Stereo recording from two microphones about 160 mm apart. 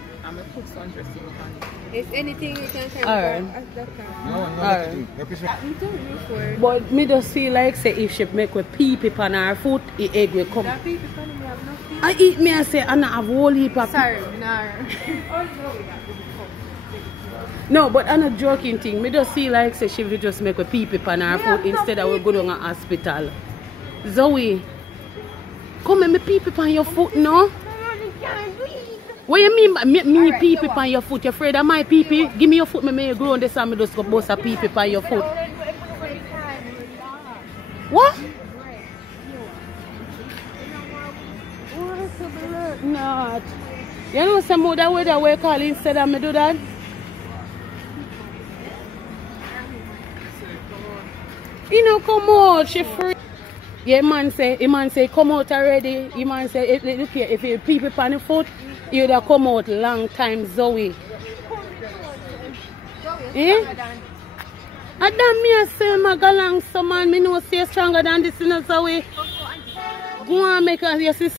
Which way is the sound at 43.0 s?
20° right (ahead or behind).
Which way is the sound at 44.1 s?
20° right (ahead or behind).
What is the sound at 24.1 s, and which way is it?
Speech, centre (ahead or behind).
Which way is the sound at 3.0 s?
90° right.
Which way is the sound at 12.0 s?
10° right (ahead or behind).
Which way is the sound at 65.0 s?
10° right (ahead or behind).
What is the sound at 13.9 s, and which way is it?
A woman's voice, 25° right (ahead or behind).